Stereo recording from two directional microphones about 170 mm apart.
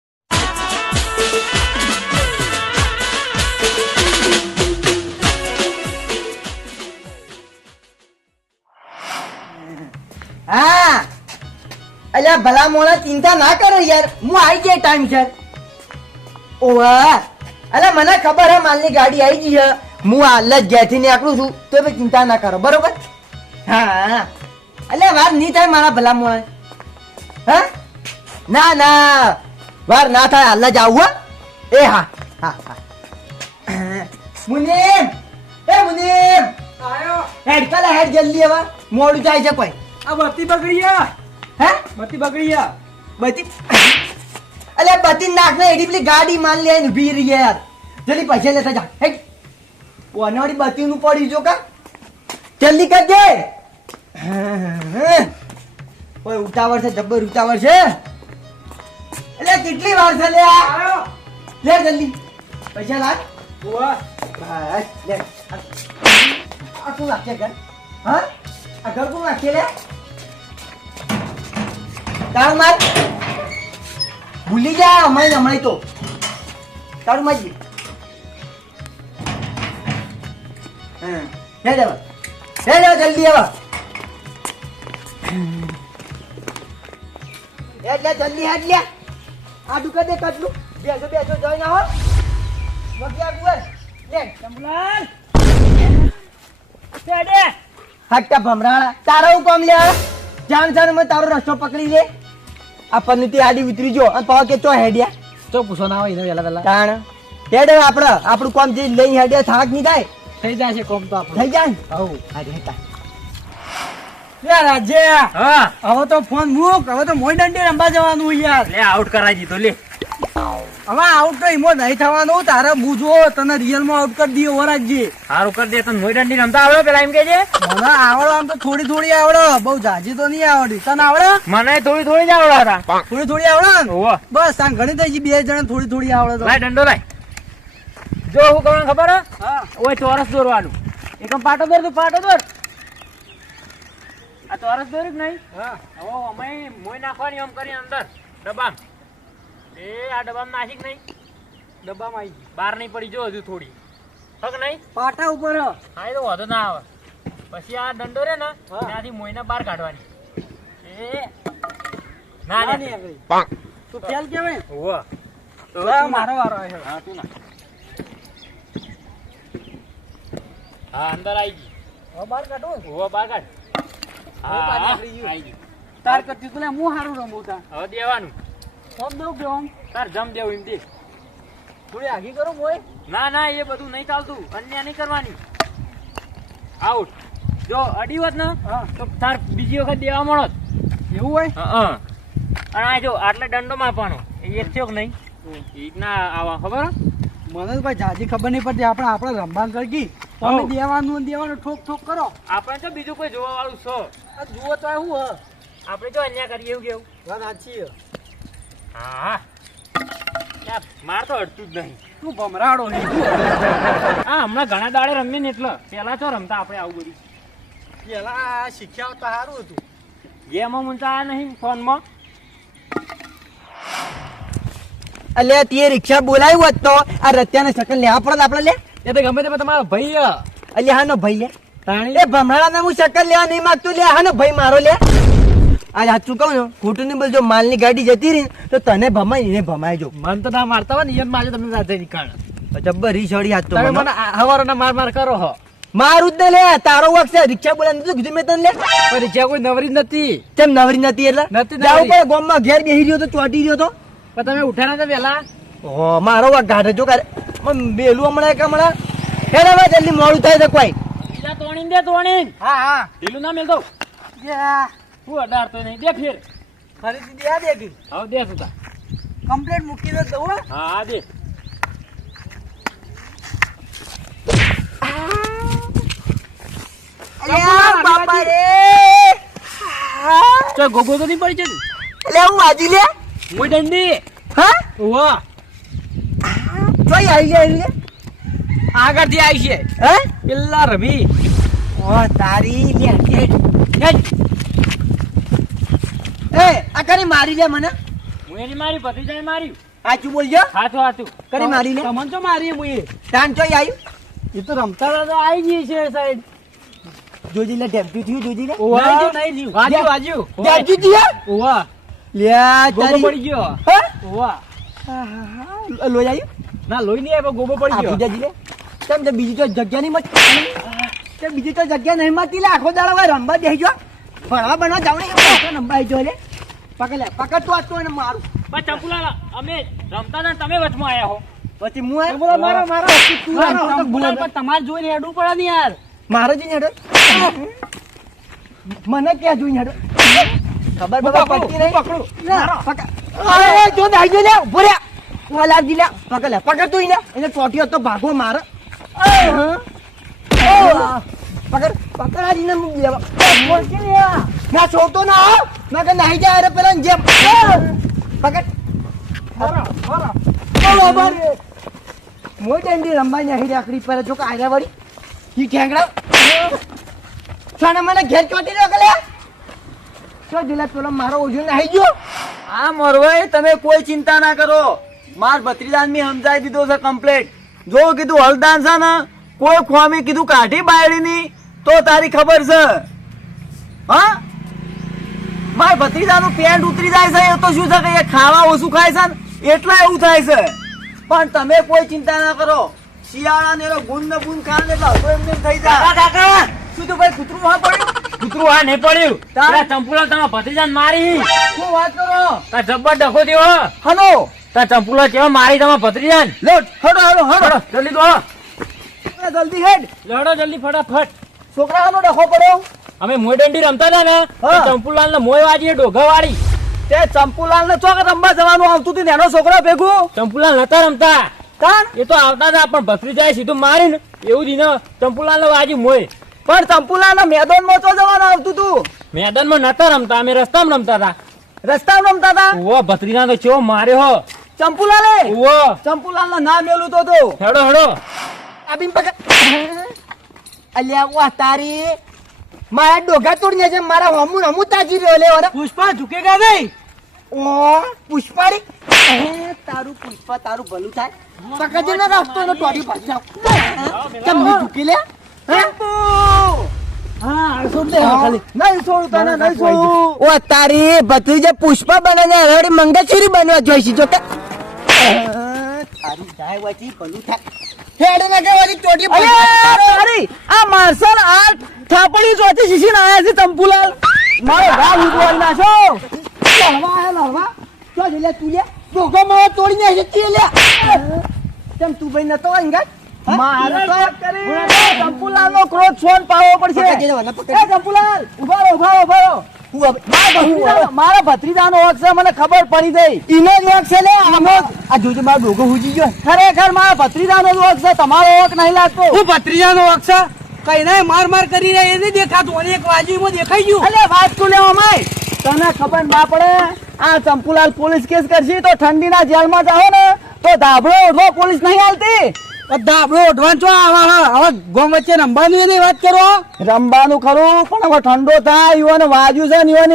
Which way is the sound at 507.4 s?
15° right (ahead or behind).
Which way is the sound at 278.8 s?
5° left (ahead or behind).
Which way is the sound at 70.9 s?
Centre (ahead or behind).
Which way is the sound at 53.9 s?
Centre (ahead or behind).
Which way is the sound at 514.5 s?
30° right (ahead or behind).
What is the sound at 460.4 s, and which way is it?
A man's voice, 25° right (ahead or behind).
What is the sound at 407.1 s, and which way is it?
Speech, 25° right (ahead or behind).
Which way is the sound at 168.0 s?
65° left (ahead or behind).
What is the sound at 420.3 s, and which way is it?
Speech, 30° right (ahead or behind).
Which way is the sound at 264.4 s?
10° right (ahead or behind).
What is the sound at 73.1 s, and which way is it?
Sliding door, centre (ahead or behind).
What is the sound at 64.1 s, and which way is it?
Music, 10° left (ahead or behind).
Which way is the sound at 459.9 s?
5° right (ahead or behind).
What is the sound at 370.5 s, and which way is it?
Speech, centre (ahead or behind).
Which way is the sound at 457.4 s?
10° left (ahead or behind).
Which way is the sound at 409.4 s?
20° right (ahead or behind).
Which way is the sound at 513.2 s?
15° right (ahead or behind).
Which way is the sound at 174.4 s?
25° left (ahead or behind).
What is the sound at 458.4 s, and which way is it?
Whip, 5° left (ahead or behind).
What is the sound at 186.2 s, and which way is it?
Clip-clop, 5° left (ahead or behind).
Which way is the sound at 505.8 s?
5° left (ahead or behind).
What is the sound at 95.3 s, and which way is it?
Boom, centre (ahead or behind).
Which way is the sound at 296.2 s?
Centre (ahead or behind).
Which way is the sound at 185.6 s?
5° left (ahead or behind).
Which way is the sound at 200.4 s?
15° left (ahead or behind).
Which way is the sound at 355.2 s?
30° right (ahead or behind).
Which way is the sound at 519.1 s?
20° right (ahead or behind).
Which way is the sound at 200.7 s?
Centre (ahead or behind).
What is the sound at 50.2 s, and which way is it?
Speech, 5° right (ahead or behind).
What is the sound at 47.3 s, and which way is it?
Speech, 10° right (ahead or behind).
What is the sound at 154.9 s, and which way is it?
A man's voice, 15° right (ahead or behind).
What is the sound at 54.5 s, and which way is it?
Speech, centre (ahead or behind).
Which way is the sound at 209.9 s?
10° right (ahead or behind).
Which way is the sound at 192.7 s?
10° left (ahead or behind).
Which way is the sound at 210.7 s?
10° left (ahead or behind).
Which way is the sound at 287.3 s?
5° right (ahead or behind).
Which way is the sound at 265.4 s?
35° left (ahead or behind).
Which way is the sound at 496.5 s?
Centre (ahead or behind).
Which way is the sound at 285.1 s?
35° right (ahead or behind).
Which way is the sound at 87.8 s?
15° right (ahead or behind).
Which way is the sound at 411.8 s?
Centre (ahead or behind).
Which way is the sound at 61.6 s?
Centre (ahead or behind).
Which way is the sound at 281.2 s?
35° right (ahead or behind).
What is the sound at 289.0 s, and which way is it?
A man's voice, centre (ahead or behind).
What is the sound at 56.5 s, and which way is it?
Speech, centre (ahead or behind).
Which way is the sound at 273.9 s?
20° left (ahead or behind).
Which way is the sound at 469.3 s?
5° right (ahead or behind).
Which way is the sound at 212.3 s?
10° right (ahead or behind).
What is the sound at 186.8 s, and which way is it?
A man's voice, 20° left (ahead or behind).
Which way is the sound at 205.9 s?
15° left (ahead or behind).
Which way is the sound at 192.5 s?
Centre (ahead or behind).